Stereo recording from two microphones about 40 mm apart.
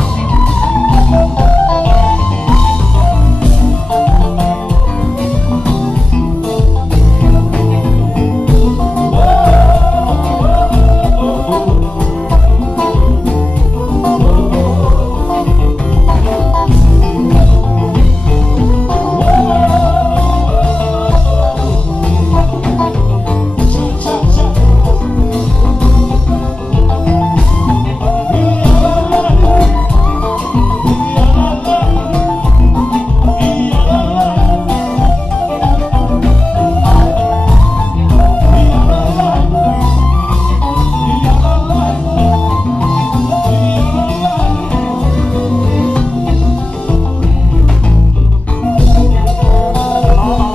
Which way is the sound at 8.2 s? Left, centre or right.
Left.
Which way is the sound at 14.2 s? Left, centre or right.
Left.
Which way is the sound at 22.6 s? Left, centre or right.
Left.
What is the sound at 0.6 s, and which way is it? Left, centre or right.
Music, left.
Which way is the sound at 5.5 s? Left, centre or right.
Left.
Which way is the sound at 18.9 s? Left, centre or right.
Left.